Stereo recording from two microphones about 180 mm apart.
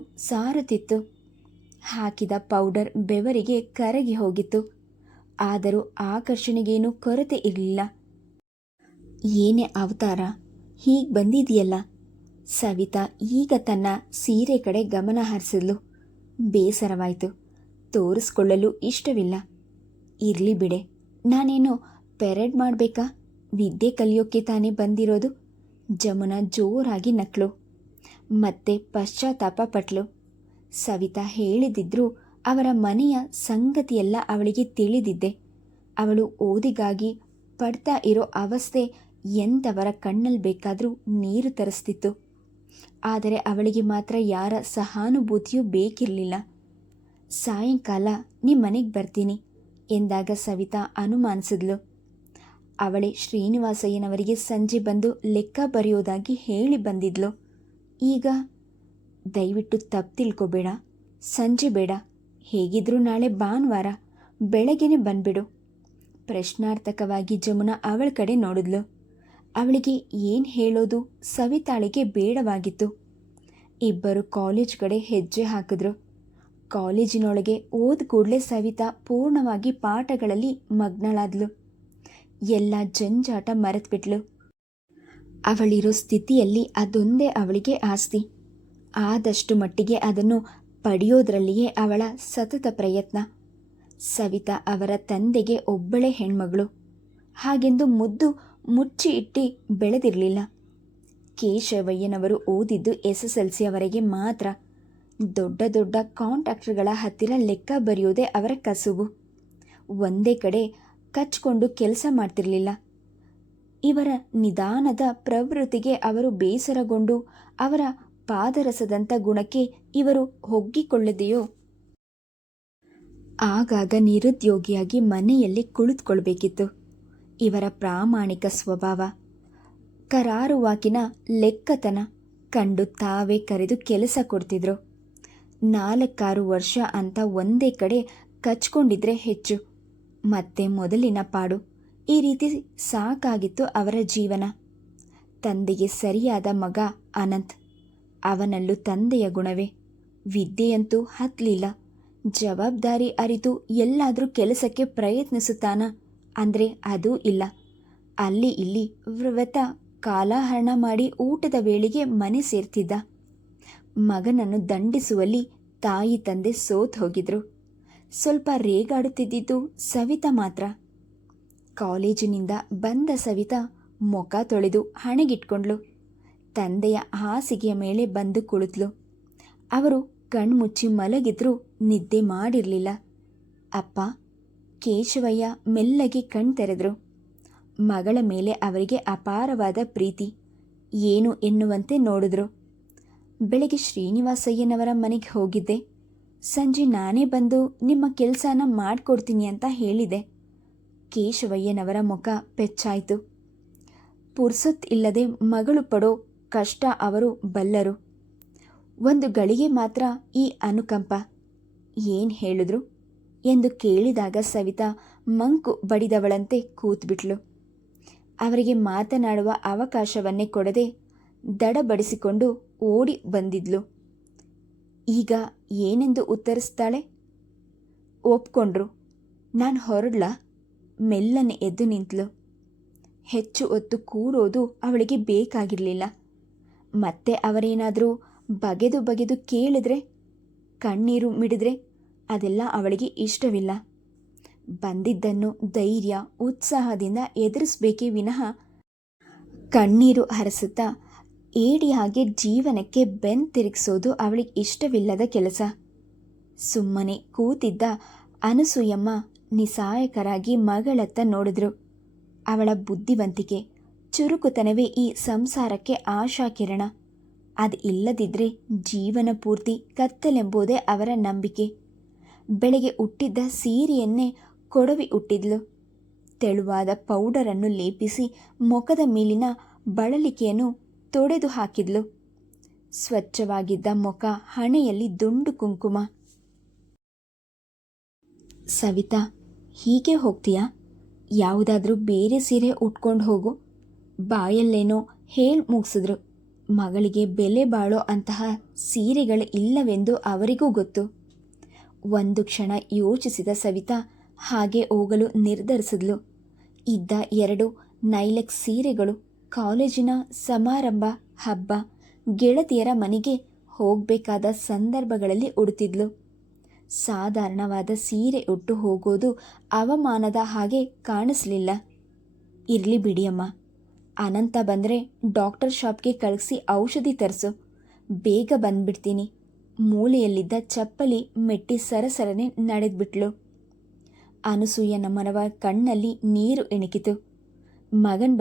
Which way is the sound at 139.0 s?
Centre (ahead or behind).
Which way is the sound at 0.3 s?
10° right (ahead or behind).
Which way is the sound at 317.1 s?
Centre (ahead or behind).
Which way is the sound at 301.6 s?
Centre (ahead or behind).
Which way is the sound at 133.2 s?
Centre (ahead or behind).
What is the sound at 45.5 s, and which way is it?
A woman's voice, 5° right (ahead or behind).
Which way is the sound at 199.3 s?
Centre (ahead or behind).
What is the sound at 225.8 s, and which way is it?
A woman's voice, 5° right (ahead or behind).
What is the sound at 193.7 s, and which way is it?
A woman's voice, 10° left (ahead or behind).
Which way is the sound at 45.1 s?
5° right (ahead or behind).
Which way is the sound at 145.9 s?
5° right (ahead or behind).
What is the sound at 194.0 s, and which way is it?
A woman's voice, 10° right (ahead or behind).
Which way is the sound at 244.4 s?
Centre (ahead or behind).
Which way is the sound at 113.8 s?
Centre (ahead or behind).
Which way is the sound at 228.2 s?
10° right (ahead or behind).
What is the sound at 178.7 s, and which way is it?
A woman's voice, centre (ahead or behind).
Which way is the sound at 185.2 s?
5° right (ahead or behind).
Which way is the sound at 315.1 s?
5° right (ahead or behind).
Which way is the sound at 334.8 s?
5° right (ahead or behind).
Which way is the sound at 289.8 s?
Centre (ahead or behind).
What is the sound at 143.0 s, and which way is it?
A woman's voice, centre (ahead or behind).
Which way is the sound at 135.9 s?
Centre (ahead or behind).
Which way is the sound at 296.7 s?
Centre (ahead or behind).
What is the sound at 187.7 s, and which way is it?
A woman's voice, 5° right (ahead or behind).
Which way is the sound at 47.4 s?
Centre (ahead or behind).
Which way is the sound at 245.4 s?
Centre (ahead or behind).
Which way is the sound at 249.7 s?
Centre (ahead or behind).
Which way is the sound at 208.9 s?
10° right (ahead or behind).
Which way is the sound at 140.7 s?
5° right (ahead or behind).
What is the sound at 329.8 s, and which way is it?
Speech, 15° right (ahead or behind).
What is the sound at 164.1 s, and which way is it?
A woman's voice, 5° right (ahead or behind).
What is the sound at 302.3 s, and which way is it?
A woman's voice, 5° right (ahead or behind).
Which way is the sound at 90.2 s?
Centre (ahead or behind).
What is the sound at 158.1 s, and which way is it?
A woman's voice, 5° right (ahead or behind).